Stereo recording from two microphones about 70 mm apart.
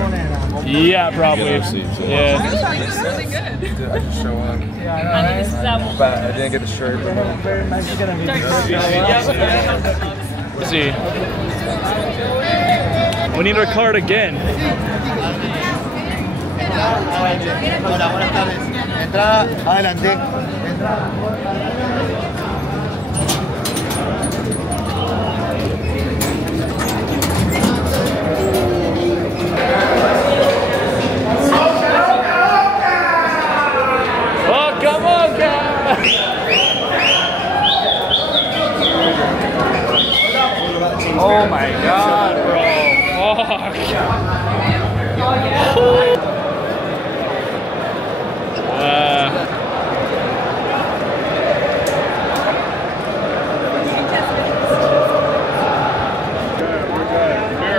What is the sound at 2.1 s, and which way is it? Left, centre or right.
Speech, centre.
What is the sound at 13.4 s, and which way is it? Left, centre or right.
Speech, centre.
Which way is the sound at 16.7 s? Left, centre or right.
Centre.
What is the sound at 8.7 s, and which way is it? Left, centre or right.
Speech, left.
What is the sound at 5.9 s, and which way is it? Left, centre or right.
Speech, left.